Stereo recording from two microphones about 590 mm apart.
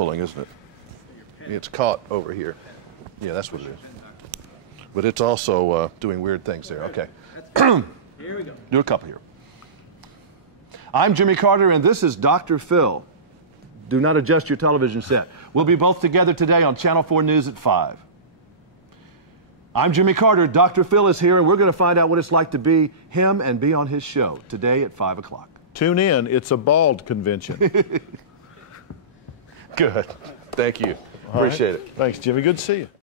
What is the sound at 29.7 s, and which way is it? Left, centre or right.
Speech, right.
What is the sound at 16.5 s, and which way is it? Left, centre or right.
Speech, right.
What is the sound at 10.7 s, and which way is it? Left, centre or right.
A man's voice, right.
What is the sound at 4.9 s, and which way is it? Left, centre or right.
Speech, right.